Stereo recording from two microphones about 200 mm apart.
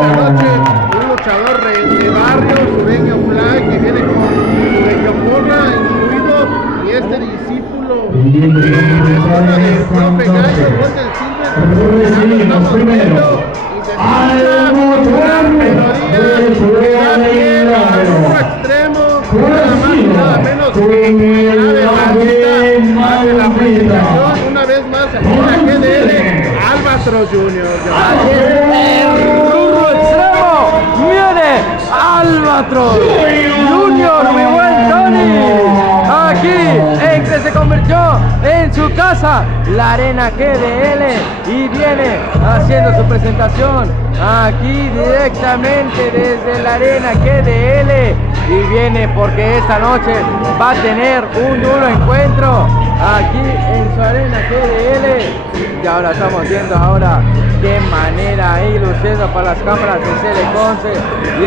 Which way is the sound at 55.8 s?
15° right (ahead or behind).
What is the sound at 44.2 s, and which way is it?
Speech, 15° right (ahead or behind).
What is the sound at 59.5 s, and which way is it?
Speech, 15° right (ahead or behind).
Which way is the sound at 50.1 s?
5° right (ahead or behind).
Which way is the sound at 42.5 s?
10° right (ahead or behind).